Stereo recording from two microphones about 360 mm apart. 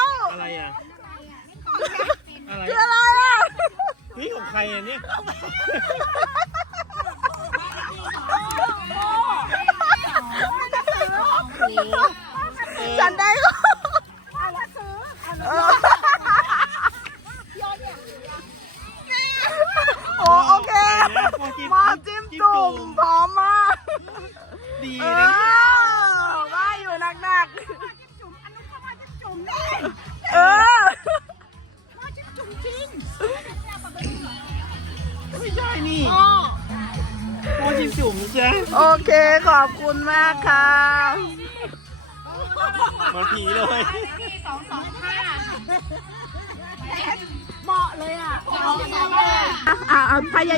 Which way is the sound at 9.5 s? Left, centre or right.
Centre.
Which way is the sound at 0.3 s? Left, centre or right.
Right.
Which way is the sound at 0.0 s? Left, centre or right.
Centre.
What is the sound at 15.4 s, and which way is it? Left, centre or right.
Snicker, centre.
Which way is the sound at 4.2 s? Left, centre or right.
Centre.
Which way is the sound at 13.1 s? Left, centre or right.
Centre.